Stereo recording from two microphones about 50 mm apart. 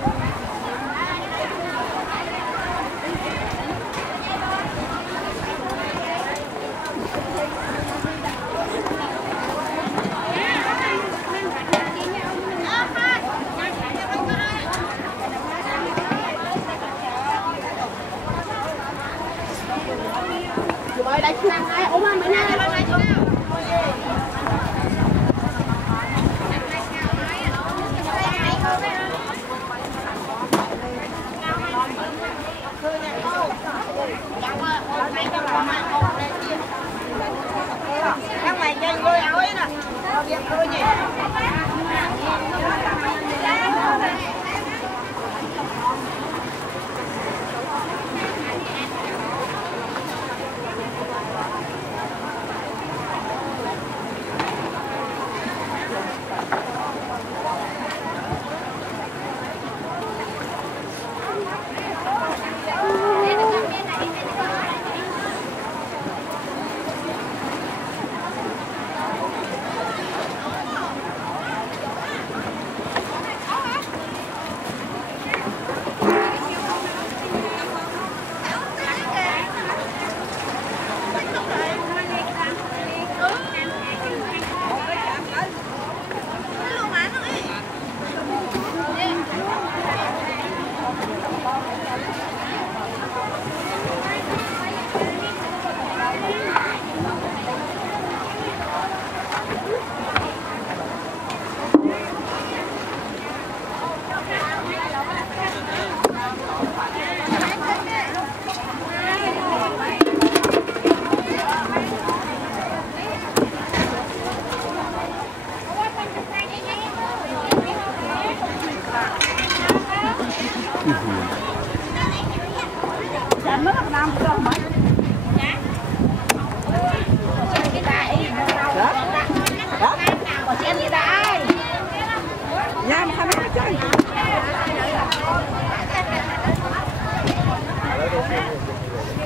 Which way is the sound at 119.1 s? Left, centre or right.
Right.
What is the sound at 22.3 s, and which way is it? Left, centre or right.
Vehicle, centre.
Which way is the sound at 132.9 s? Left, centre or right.
Right.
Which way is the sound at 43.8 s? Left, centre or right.
Right.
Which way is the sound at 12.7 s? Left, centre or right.
Centre.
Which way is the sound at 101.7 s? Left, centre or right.
Right.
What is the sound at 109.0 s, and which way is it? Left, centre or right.
Music, right.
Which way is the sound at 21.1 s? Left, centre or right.
Right.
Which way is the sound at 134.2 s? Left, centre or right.
Left.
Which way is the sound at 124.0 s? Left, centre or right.
Centre.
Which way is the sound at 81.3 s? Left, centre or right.
Centre.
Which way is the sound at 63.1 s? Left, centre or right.
Right.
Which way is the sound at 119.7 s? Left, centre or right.
Right.